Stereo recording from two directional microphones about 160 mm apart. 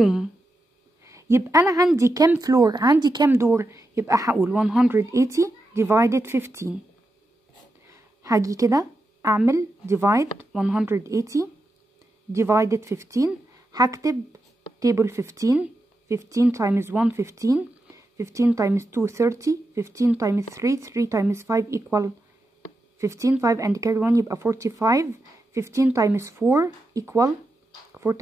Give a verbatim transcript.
يبقى أنا عندي كام فلور؟ عندي كام دور؟ يبقى هقول مية وتمانين divided خمستاشر. هاجي كده أعمل divide مية وتمانين divided خمستاشر. هكتب table خمستاشر. خمستاشر times one خمستاشر. خمستاشر times two thirty. خمستاشر times three three times five equal خمستاشر. five and carry one يبقى forty-five. خمستاشر times four equal four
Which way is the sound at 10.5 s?
5° right (ahead or behind).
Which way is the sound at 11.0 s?
20° right (ahead or behind).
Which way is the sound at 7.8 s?
20° right (ahead or behind).